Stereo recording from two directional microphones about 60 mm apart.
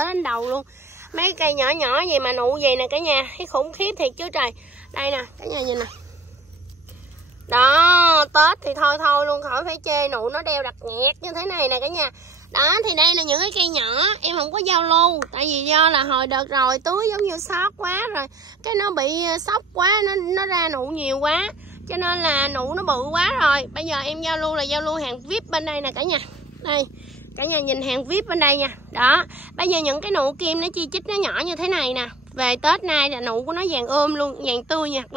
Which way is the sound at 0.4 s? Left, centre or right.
Right.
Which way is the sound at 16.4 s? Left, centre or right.
Right.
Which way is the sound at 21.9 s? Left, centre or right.
Right.